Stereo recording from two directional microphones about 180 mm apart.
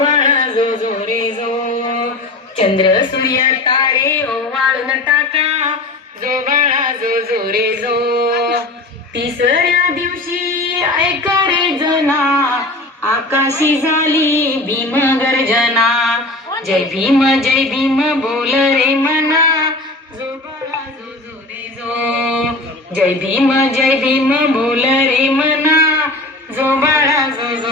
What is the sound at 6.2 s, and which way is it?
Music, 50° right (ahead or behind).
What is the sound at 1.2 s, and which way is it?
Music, 25° left (ahead or behind).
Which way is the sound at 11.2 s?
20° right (ahead or behind).